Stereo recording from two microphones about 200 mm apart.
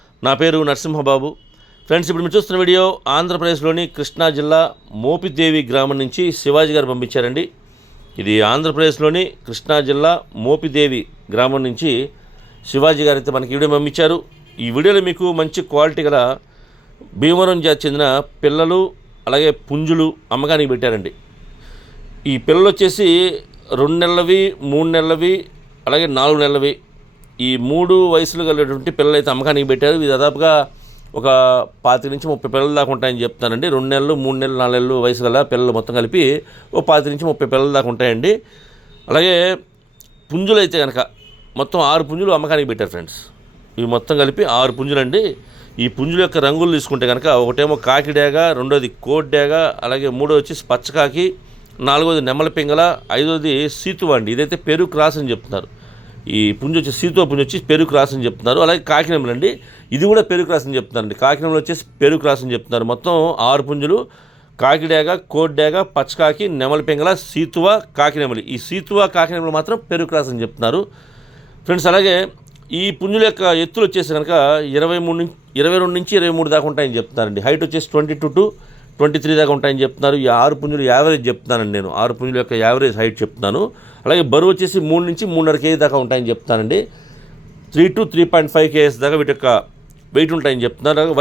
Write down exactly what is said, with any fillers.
నా పేరు నరసింహబాబు. ఫ్రెండ్స్, ఇప్పుడు మీరు చూస్తున్న వీడియో ఆంధ్రప్రదేశ్లోని కృష్ణా జిల్లా మోపిదేవి గ్రామం నుంచి శివాజీ గారు పంపించారండి. ఇది ఆంధ్రప్రదేశ్లోని కృష్ణా జిల్లా మోపిదేవి గ్రామం నుంచి శివాజీ గారు అయితే మనకి వీడియో పంపించారు. ఈ వీడియోలో మీకు మంచి క్వాలిటీ గల భీమవరం జాతి చెందిన పిల్లలు అలాగే పుంజులు అమ్మకానికి పెట్టారండి. ఈ పిల్లలు వచ్చేసి రెండు నెలలవి, మూడు నెలలవి, అలాగే నాలుగు నెలలవి, ఈ మూడు వయసులు కలిగినటువంటి పిల్లలు అయితే అమ్మకానికి పెట్టారు. ఇది దాదాపుగా ఒక పాతిక నుంచి ముప్పై పిల్లలు దాకా ఉంటాయని చెప్తానండి. రెండు నెలలు, మూడు నెలలు, నాలుగు నెలలు వయసు గల పిల్లలు మొత్తం కలిపి ఓ పాతిక నుంచి ముప్పై పిల్లలు దాకా ఉంటాయండి. అలాగే పుంజులు అయితే కనుక మొత్తం ఆరు పుంజులు అమ్మకానికి పెట్టారు ఫ్రెండ్స్. ఇవి మొత్తం కలిపి ఆరు పుంజులండి. ఈ పుంజుల యొక్క రంగులు తీసుకుంటే కనుక ఒకటేమో కాకి డేగ, రెండోది కోట్ డేగ, అలాగే మూడో వచ్చి పచ్చకాకి, నాలుగోది నెమల పింగళ, ఐదోది సీతువండి. ఇదైతే పెరు క్రాస్ అని చెప్తున్నారు. ఈ పుంజు వచ్చి సీతువ పుంజు వచ్చి పెరు క్రాస్ అని చెప్తున్నారు. అలాగే కాకినెమలు అండి, ఇది కూడా పెరు క్రాస్ అని చెప్తున్నారండి. కాకినెమలు వచ్చేసి పెరు క్రాస్ అని చెప్తున్నారు. మొత్తం ఆరు పుంజులు, కాకిడేగ, కోడ్డేగ, పచ్చకాకి, నెమల పింగళ, సీతువ, కాకినెమలి. ఈ సీతువ కాకినెమలు మాత్రం పెరు క్రాస్ అని చెప్తున్నారు ఫ్రెండ్స్. అలాగే ఈ పుంజుల యొక్క ఎత్తులు వచ్చేసి కనుక ఇరవై మూడు నుంచి ఇరవై రెండు నుంచి ఇరవై మూడు దాకా ఉంటాయని చెప్తున్నారండి. హైట్ వచ్చేసి twenty two to twenty three దాకా ఉంటాయని చెప్తున్నారు. ఈ ఆరు పుంజులు యావరేజ్ చెప్తున్నానండి నేను. ఆరు పుంజుల యొక్క యావరేజ్ హైట్ చెప్తున్నాను. అలాగే బరువు వచ్చేసి మూడు నుంచి మూడున్నర కేజీ దాకా ఉంటాయని చెప్తానండి. Three to three point five kgs దాకా వీటి యొక్క వెయిట్ ఉంటాయని చెప్తున్నారు.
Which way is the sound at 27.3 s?
10° left (ahead or behind).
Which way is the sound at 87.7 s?
5° left (ahead or behind).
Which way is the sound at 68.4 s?
5° left (ahead or behind).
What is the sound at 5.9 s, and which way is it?
Speech, 15° left (ahead or behind).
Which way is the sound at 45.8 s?
5° right (ahead or behind).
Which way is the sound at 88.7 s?
Centre (ahead or behind).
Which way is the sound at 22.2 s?
Centre (ahead or behind).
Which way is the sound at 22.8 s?
Centre (ahead or behind).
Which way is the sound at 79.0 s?
5° left (ahead or behind).